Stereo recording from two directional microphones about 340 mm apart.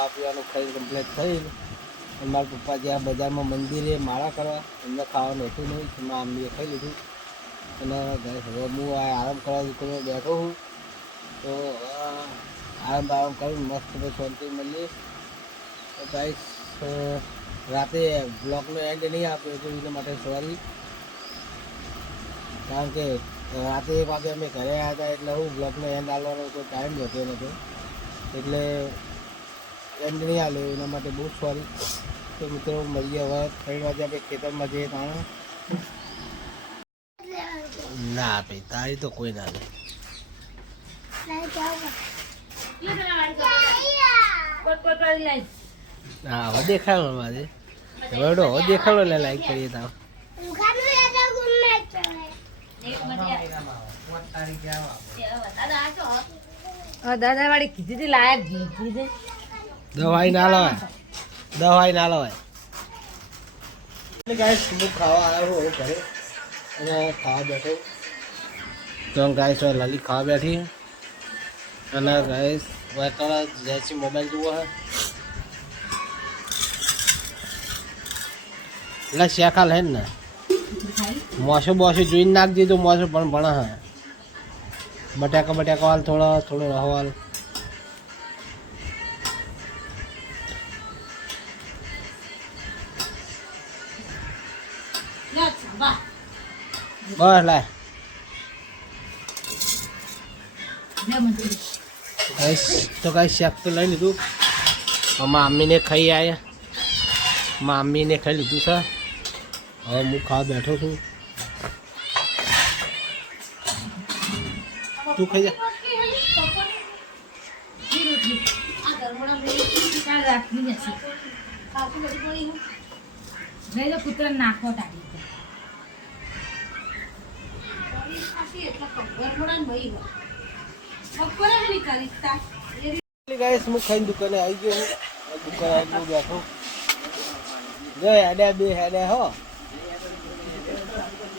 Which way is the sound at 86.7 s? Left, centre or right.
Centre.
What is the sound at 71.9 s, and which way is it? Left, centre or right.
Speech, centre.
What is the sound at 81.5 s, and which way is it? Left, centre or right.
Speech, centre.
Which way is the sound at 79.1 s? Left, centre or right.
Centre.